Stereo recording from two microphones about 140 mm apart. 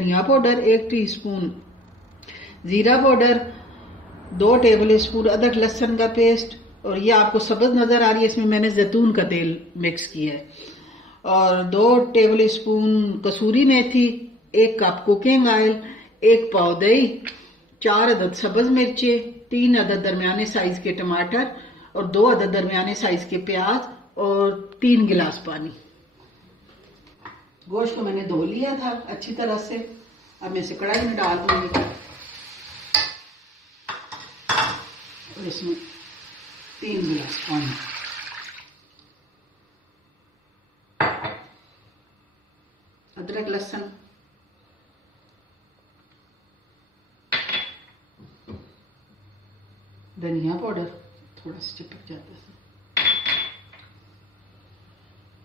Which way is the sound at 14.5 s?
70° left (ahead or behind).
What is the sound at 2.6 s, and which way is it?
Speech, 55° left (ahead or behind).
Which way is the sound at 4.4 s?
55° left (ahead or behind).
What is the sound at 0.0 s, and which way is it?
Speech, 60° left (ahead or behind).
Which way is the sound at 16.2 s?
60° left (ahead or behind).